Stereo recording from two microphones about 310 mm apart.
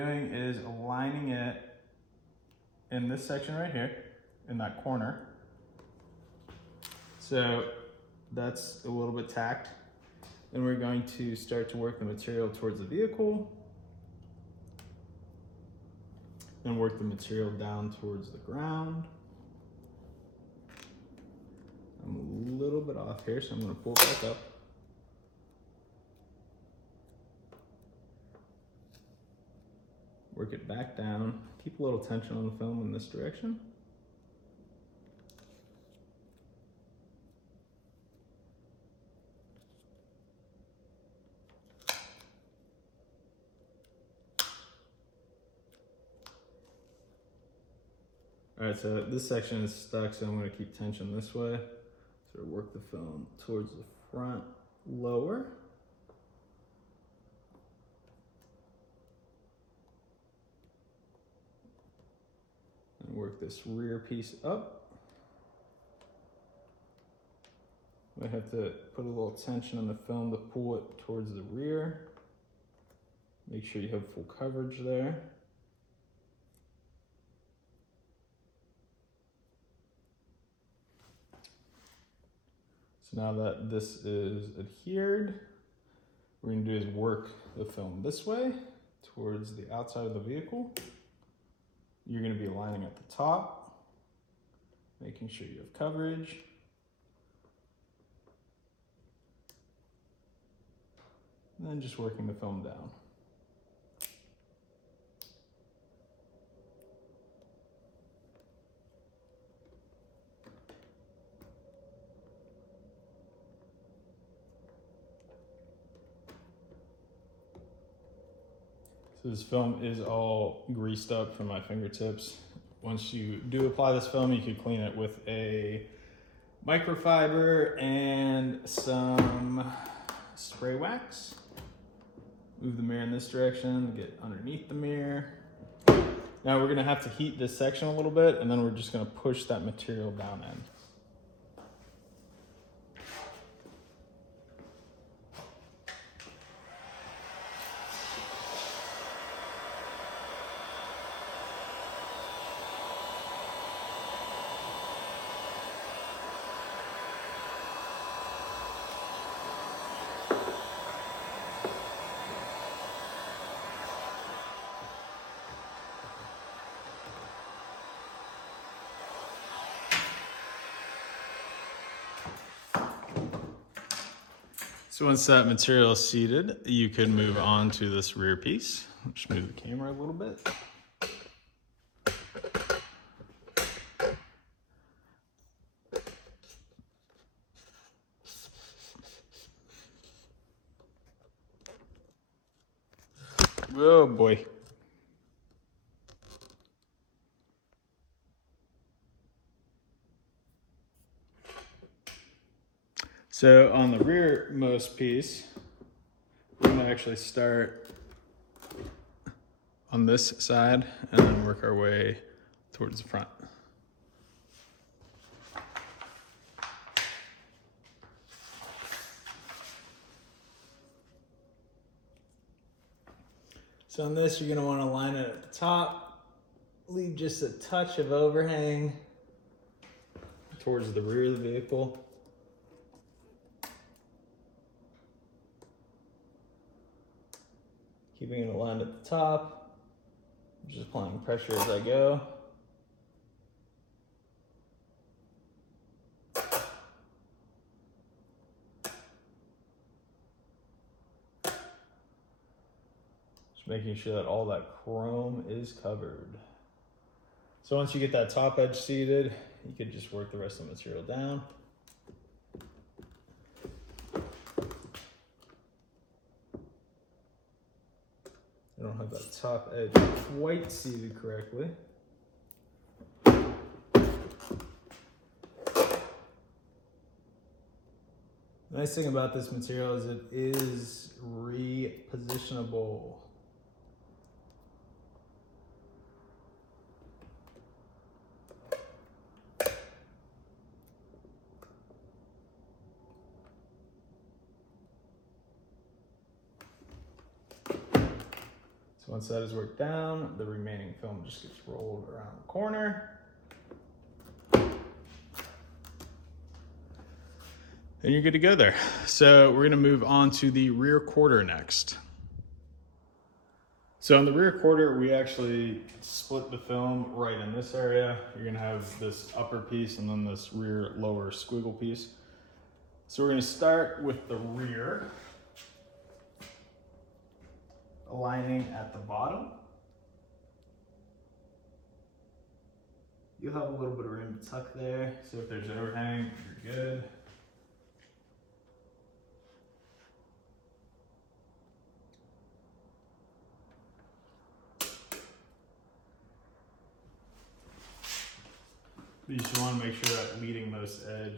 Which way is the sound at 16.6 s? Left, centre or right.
Centre.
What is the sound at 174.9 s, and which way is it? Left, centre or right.
Speech, left.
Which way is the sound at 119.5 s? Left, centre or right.
Centre.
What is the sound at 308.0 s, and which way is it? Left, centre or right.
Speech, left.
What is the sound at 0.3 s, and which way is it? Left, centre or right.
Speech, centre.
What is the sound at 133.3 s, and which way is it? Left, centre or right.
A man's voice, centre.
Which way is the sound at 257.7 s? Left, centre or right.
Left.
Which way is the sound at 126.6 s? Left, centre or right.
Left.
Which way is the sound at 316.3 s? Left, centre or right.
Centre.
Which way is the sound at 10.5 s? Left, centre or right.
Centre.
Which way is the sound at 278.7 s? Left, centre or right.
Centre.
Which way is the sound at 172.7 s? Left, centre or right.
Left.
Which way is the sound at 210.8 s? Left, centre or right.
Left.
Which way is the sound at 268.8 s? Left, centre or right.
Centre.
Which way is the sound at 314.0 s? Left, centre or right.
Right.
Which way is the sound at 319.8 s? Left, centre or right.
Right.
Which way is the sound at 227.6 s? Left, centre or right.
Centre.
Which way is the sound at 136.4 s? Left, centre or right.
Centre.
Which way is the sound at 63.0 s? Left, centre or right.
Centre.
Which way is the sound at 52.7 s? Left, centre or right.
Centre.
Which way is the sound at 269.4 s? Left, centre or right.
Centre.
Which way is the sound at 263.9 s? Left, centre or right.
Centre.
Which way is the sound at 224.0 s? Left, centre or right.
Centre.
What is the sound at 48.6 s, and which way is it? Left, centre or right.
Speech, centre.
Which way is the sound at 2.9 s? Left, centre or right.
Centre.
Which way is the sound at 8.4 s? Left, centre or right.
Centre.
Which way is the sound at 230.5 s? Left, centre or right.
Left.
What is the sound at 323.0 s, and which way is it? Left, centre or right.
Speech, right.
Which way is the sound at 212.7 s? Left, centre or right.
Left.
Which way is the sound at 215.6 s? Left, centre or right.
Centre.